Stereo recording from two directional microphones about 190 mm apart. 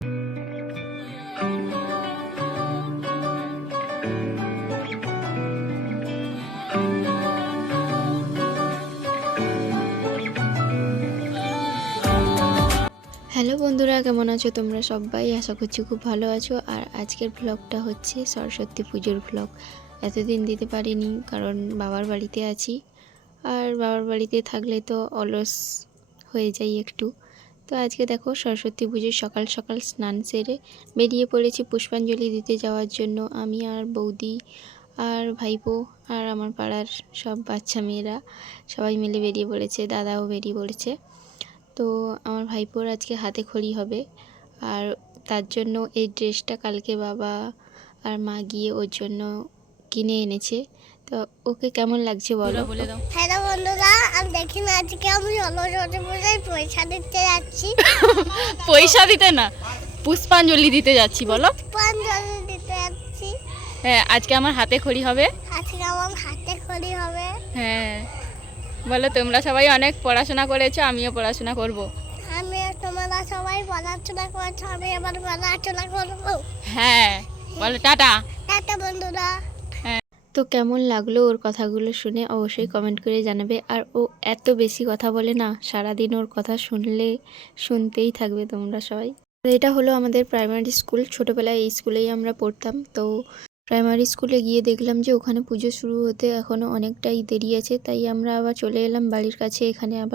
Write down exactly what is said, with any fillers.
Hello বন্ধুরা, কেমন আছো তোমরা সবাই? আশা করছি খুব ভালো আছো। আর আজকের ব্লগটা হচ্ছে সরস্বতী পুজোর ব্লগ। এতদিন দিতে পারিনি কারণ বাবার বাড়িতে আছি, আর বাবার বাড়িতে থাকলে তো অলস হয়ে যাই একটু। তো আজকে দেখো সরস্বতী পুজোর সকাল সকাল স্নান সেরে বেরিয়ে পড়েছি পুষ্পাঞ্জলি দিতে যাওয়ার জন্য। আমি আর বৌদি আর ভাইপো আর আমার পাড়ার সব বাচ্চা মেয়েরা সবাই মিলে বেরিয়ে পড়েছে, দাদাও বেরিয়ে পড়েছে। তো আমার ভাইপোর আজকে হাতে খড়ি হবে, আর তার জন্য এই ড্রেসটা কালকে বাবা আর মা গিয়ে ওর জন্য কিনে এনেছে। তো ওকে কেমন লাগছে বলো? বলে দাও। হ্যালো বন্ধুরা, আমি দেখেন আজকে আমি সরস্বতী পূজায় পয়সা দিতে যাচ্ছি। পয়সা দিতে না, পুষ্পাঞ্জলি দিতে যাচ্ছি। বলো, পুষ্পাঞ্জলি দিতে যাচ্ছি। হ্যাঁ, আজকে আমার হাতে খড়ি হবে। আজকে আমার হাতে খড়ি হবে। হ্যাঁ বলো, তোমরা সবাই অনেক পড়াশোনা করেছো, আমিও পড়াশোনা করব। আমিও, তোমরা সবাই পড়াশোনা করেছো, আমি আবার পড়াশোনা করব। হ্যাঁ বলো টাটা। টাটা বন্ধুরা। তো কেমন লাগলো ওর কথাগুলো শুনে অবশ্যই কমেন্ট করে জানাবে। আর ও এত বেশি কথা বলে না, সারাদিন ওর কথা শুনলে শুনতেই থাকবে তোমরা সবাই। এটা হলো আমাদের প্রাইমারি স্কুল। ছোটোবেলায় এই স্কুলেই আমরা পড়তাম। তো প্রাইমারি স্কুলে গিয়ে দেখলাম যে ওখানে পুজো শুরু হতে এখনও অনেকটাই দেরি আছে, তাই আমরা আবার চলে এলাম বাড়ির কাছে। এখানে আবার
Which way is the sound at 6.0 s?
Centre (ahead or behind).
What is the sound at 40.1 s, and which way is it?
Speech, 35° right (ahead or behind).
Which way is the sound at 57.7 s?
Centre (ahead or behind).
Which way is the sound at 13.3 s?
30° right (ahead or behind).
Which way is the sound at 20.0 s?
30° right (ahead or behind).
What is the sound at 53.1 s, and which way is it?
A child's voice, 15° left (ahead or behind).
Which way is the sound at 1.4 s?
Centre (ahead or behind).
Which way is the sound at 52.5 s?
5° right (ahead or behind).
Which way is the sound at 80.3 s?
25° right (ahead or behind).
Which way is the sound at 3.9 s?
Centre (ahead or behind).